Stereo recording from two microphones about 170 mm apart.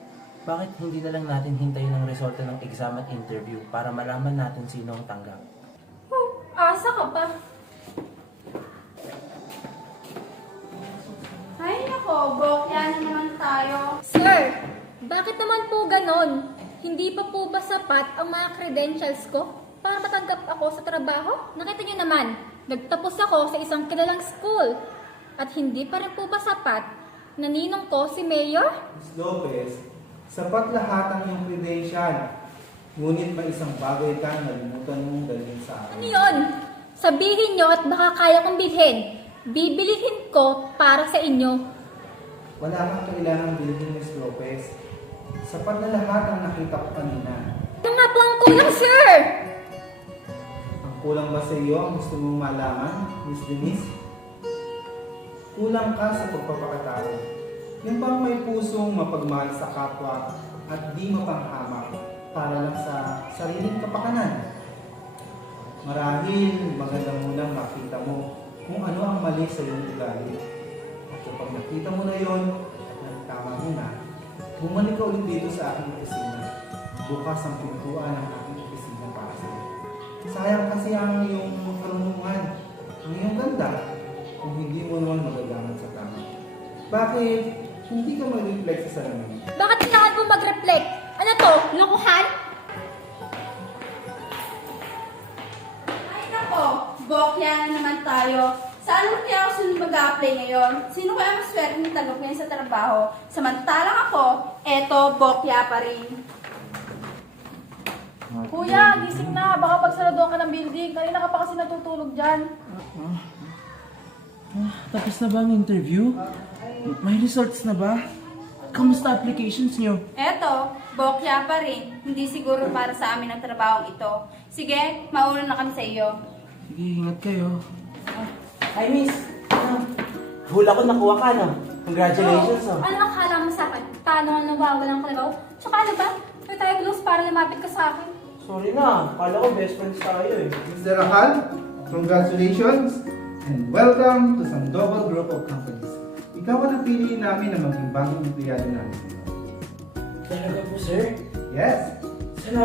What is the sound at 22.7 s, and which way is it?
A woman's voice, 25° left (ahead or behind).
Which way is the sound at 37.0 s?
25° left (ahead or behind).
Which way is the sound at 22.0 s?
25° left (ahead or behind).